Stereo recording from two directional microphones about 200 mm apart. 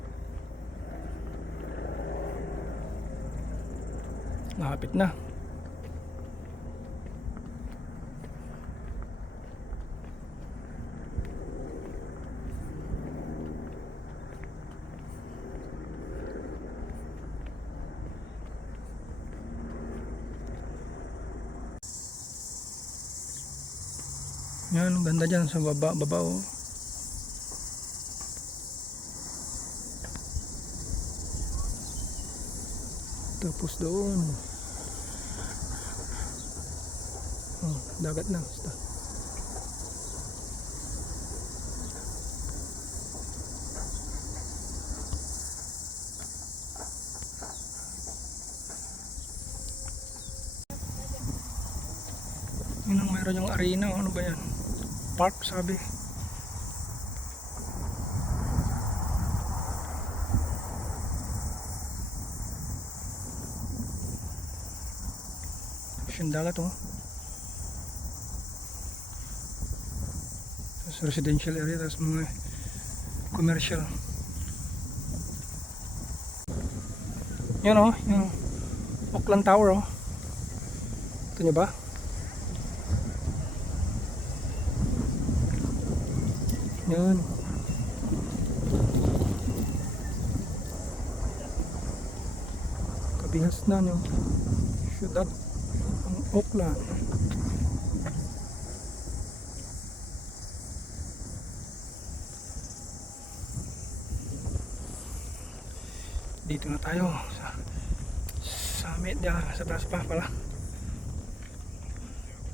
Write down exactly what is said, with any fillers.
Nakapit na. Yan, ang ganda dyan sa baba, baba oh. Tapos doon oh, dagat na basta. Yun ang mayroon yung arena, ano ba yan? Park sabi. Yung dagat oh. Tapos residential area, tapos mga commercial. Yan oh, yung Auckland Tower oh. Ito nyo ba? Yan. Kabihas na yung syudad ang Auckland. Dito na tayo sa summit dyan, sa taas pa pala.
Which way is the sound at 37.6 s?
Centre (ahead or behind).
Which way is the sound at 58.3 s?
Centre (ahead or behind).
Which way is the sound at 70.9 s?
Centre (ahead or behind).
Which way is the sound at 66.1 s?
5° left (ahead or behind).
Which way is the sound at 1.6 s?
60° left (ahead or behind).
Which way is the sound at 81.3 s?
5° right (ahead or behind).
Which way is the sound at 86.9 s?
5° left (ahead or behind).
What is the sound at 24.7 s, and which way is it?
Speech, centre (ahead or behind).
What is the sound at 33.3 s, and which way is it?
Speech, centre (ahead or behind).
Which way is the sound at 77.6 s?
5° left (ahead or behind).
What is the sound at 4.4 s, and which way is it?
Speech, 5° left (ahead or behind).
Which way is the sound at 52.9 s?
5° left (ahead or behind).